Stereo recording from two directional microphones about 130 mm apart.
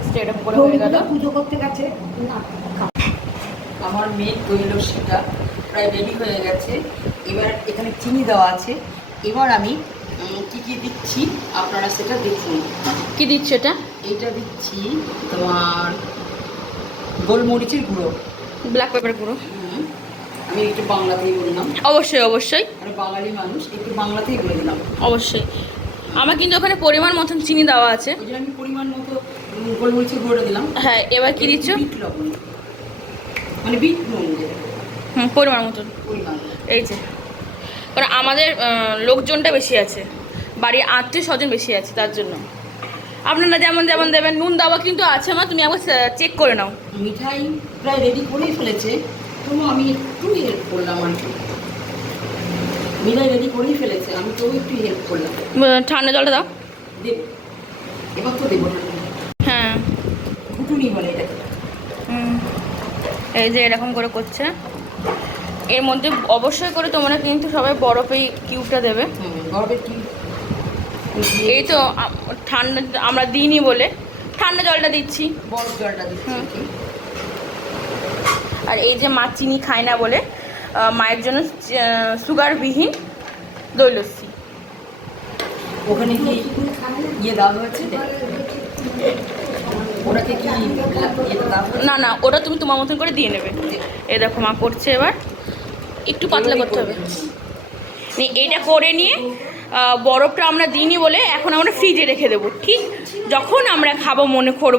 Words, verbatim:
এরকম করে হয়ে গেল। পুজো করতে গেছে। আমার মেয়ে দই লস্যিটা প্রায় রেডি হয়ে গেছে। এবার এখানে চিনি দেওয়া আছে। এবার আমি কি কি দিচ্ছি আপনারা সেটা দেখুন। কি দিচ্ছি এটা? এটা দিচ্ছি তোমার গোলমরিচের গুঁড়ো, ব্ল্যাক পেপার গুঁড়ো। আমি একটু বাংলাতেই বললাম। অবশ্যই অবশ্যই, আমি বাঙালি মানুষ, একটু বাংলাতেই বলে দিলাম। অবশ্যই। আমার কিন্তু ওখানে পরিমাণ মতন চিনি দেওয়া আছে, ওই জন্য আমি পরিমাণ মতো গোলমরিচের গুঁড়োটা দিলাম। হ্যাঁ, এবার কি দিচ্ছ? বিট লবণ, মানে বিট নুন। হুম, পরিমাণ মতন। পরিমাণ এই যে, কারণ আমাদের লোকজনটা বেশি আছে, বাড়ির আত্মীয় স্বজন বেশি আছে, তার জন্য আপনারা যেমন যেমন দেবেন। নুন দেওয়া কিন্তু আছে মা, তুমি একবার চেক করে নাও। মিঠাই প্রায় রেডি করেই ফেলেছে, তবু আমি একটু হেল্প করলাম আর কি। মিঠাই রেডি করেই ফেলেছে, আমি তবু একটু হেল্প করলাম। ঠান্ডা জলটা দাও। দেব, এবার তো দেবো। হ্যাঁ, ঘুটুনি বলে এটাকে। হুম, এই যে এরকম করে করছে। এর মধ্যে অবশ্যই করে তোমরা কিন্তু সবাই বরফের কিউবটা দেবে। বরফের কিউব এই তো ঠান্ডা আমরা দিইনি বলে ঠান্ডা জলটা দিচ্ছি, বরফ জলটা দিচ্ছি। আর এই যে মা চিনি খায় না বলে মায়ের জন্য সুগারবিহীন দই লস্যি। ওখানে কি ইয়ে দেওয়া হয়েছে? ওটাকে কি না না, ওটা তুমি তোমার মতন করে দিয়ে নেবে। এই দেখো মা করছে, এবার একটু পাতলা করতে হবে। এইটা করে নিয়ে বরফটা আমরা দিইনি বলে এখন আমরা ফ্রিজে রেখে দেবো, ঠিক যখন আমরা খাবো মনে করবো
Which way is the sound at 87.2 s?
10° left (ahead or behind).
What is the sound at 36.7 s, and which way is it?
Speech, 20° left (ahead or behind).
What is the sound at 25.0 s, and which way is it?
A woman's voice, 45° left (ahead or behind).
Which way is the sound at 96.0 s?
40° left (ahead or behind).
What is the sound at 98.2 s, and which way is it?
A woman's voice, 15° left (ahead or behind).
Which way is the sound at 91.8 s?
25° left (ahead or behind).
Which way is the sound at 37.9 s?
5° left (ahead or behind).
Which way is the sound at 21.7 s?
10° left (ahead or behind).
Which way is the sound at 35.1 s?
10° left (ahead or behind).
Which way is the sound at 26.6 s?
35° left (ahead or behind).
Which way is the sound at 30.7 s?
40° left (ahead or behind).